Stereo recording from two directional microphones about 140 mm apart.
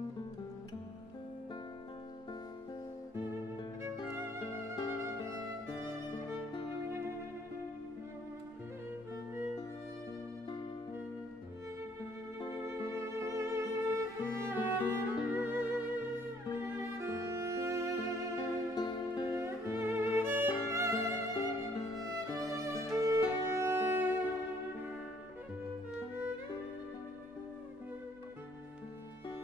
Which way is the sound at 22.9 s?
20° right (ahead or behind).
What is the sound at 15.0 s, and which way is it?
Music, 15° right (ahead or behind).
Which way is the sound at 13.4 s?
20° right (ahead or behind).